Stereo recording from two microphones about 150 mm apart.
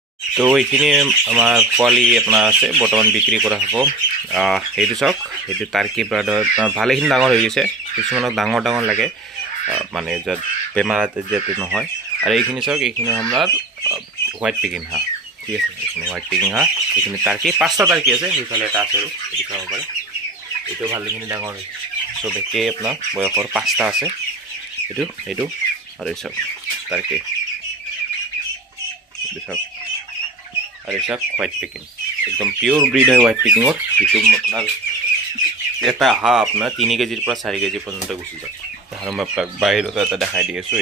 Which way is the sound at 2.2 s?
15° right (ahead or behind).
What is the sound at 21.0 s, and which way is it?
Speech, 15° right (ahead or behind).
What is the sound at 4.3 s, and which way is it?
Speech, centre (ahead or behind).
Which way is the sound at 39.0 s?
Centre (ahead or behind).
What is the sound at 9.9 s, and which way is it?
Speech, 5° left (ahead or behind).